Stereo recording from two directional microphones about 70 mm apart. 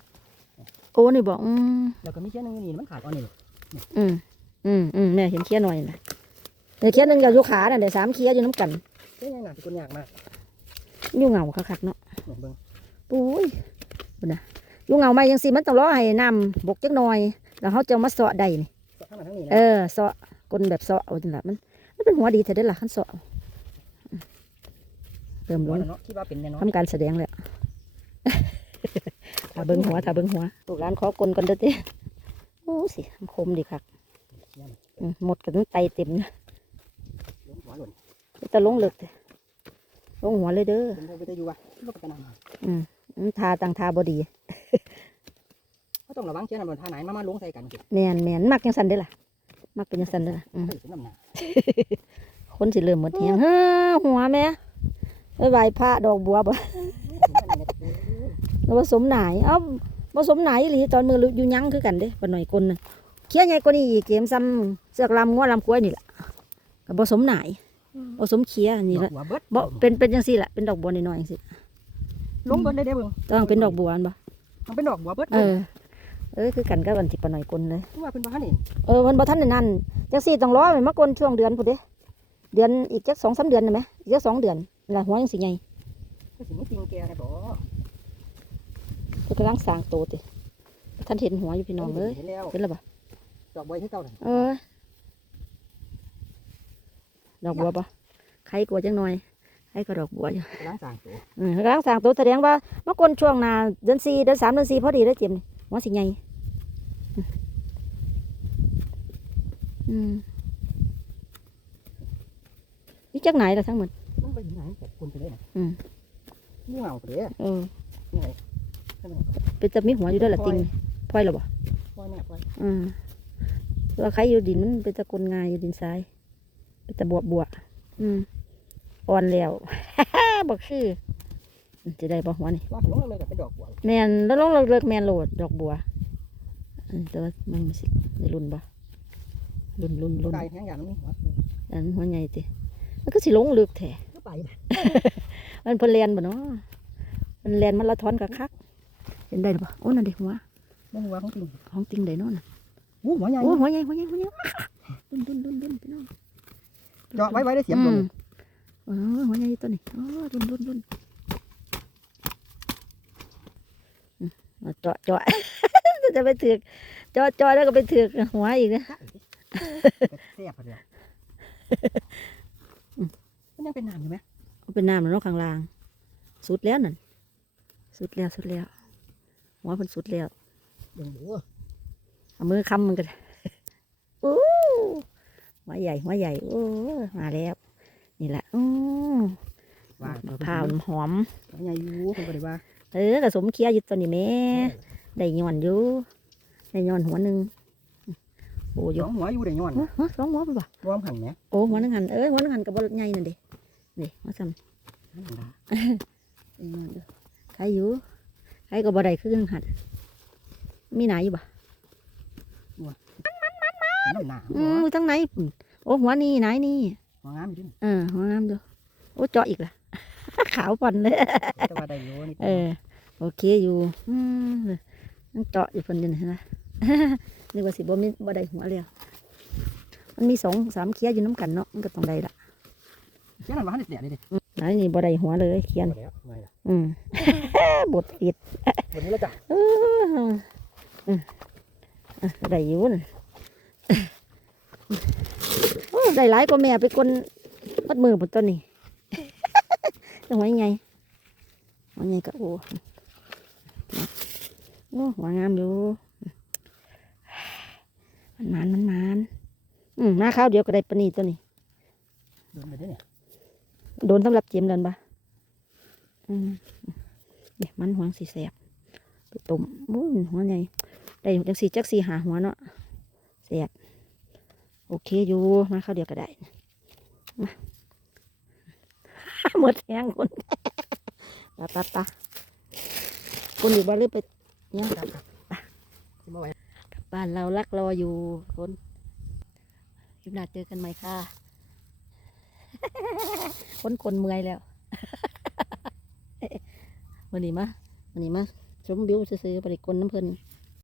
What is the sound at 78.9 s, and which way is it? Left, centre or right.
Speech, right.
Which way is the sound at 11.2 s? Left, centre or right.
Right.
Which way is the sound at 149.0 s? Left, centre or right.
Right.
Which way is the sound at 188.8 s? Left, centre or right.
Centre.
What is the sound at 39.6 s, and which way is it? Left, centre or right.
Walk, centre.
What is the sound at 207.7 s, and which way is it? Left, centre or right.
Speech, right.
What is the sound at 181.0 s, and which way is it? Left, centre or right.
Speech, right.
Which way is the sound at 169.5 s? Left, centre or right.
Centre.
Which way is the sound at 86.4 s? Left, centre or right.
Centre.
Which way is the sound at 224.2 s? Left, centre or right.
Centre.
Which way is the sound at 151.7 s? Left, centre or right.
Right.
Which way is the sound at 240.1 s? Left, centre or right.
Right.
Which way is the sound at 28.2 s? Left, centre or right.
Right.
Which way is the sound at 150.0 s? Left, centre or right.
Right.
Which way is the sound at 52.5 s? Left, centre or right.
Centre.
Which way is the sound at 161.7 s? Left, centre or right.
Right.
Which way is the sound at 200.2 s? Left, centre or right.
Left.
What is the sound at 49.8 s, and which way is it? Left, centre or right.
Speech, right.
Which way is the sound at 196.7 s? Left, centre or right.
Right.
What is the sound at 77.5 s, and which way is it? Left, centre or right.
Speech, right.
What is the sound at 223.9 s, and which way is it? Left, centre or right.
Speech, right.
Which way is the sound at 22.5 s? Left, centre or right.
Right.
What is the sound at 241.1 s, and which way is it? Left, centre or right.
Speech, right.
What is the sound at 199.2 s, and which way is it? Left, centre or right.
Speech, centre.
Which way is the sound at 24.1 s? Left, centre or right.
Right.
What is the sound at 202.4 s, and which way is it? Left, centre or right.
Speech, right.